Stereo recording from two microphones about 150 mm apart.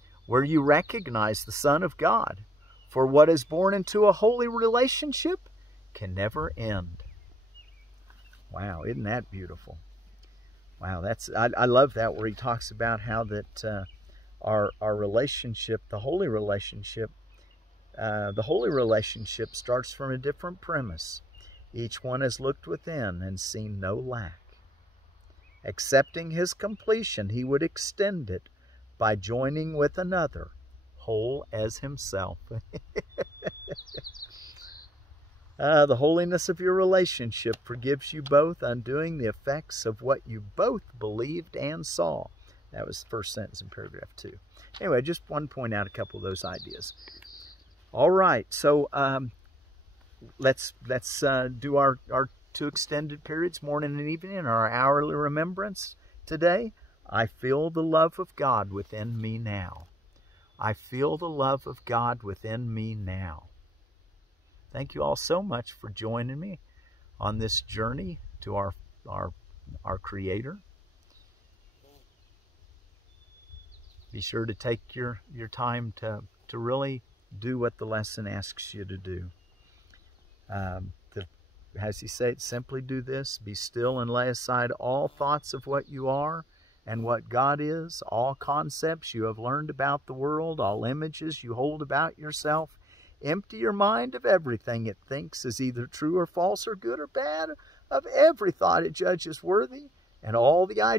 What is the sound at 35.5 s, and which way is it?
Speech, 25° right (ahead or behind).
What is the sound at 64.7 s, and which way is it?
Speech, 20° right (ahead or behind).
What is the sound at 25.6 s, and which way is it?
Speech, 20° right (ahead or behind).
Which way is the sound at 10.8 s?
20° right (ahead or behind).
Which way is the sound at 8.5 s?
20° right (ahead or behind).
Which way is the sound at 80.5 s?
20° right (ahead or behind).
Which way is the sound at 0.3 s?
20° right (ahead or behind).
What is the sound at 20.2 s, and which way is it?
Speech, 20° right (ahead or behind).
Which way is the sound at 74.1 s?
20° right (ahead or behind).